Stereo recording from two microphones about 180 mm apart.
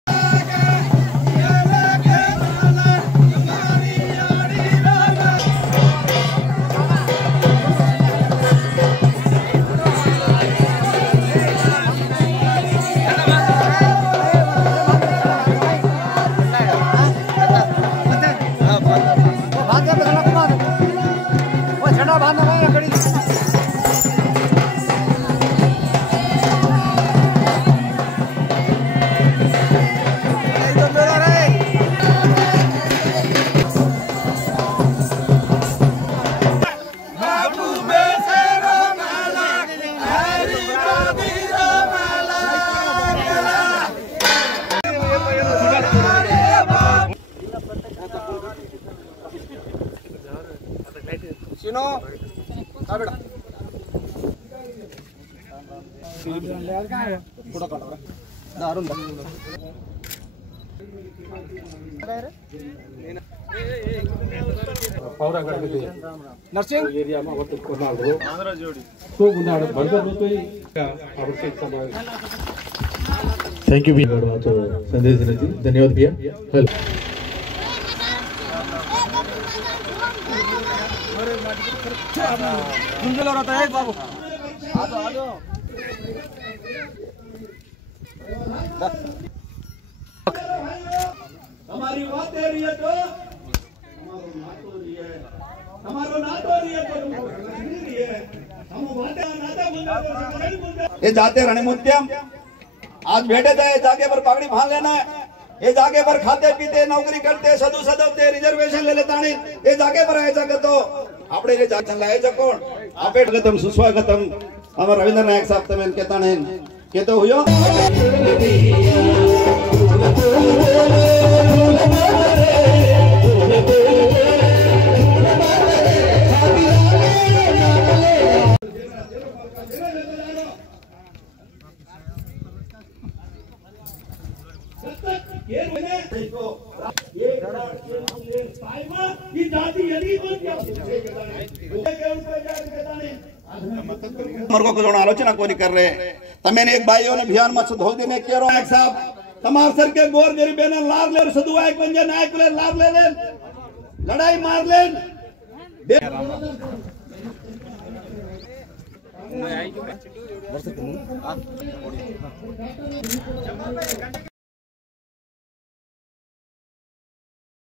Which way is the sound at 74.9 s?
60° left (ahead or behind).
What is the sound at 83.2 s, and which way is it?
Speech, 10° right (ahead or behind).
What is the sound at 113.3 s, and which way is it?
Speech, 55° right (ahead or behind).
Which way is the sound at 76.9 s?
40° right (ahead or behind).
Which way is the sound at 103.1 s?
40° left (ahead or behind).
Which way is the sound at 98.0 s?
45° right (ahead or behind).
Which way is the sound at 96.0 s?
35° right (ahead or behind).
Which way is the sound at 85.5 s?
60° right (ahead or behind).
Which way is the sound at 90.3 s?
10° right (ahead or behind).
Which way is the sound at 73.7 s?
45° left (ahead or behind).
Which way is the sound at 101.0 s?
45° left (ahead or behind).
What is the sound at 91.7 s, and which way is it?
A man's voice, 30° right (ahead or behind).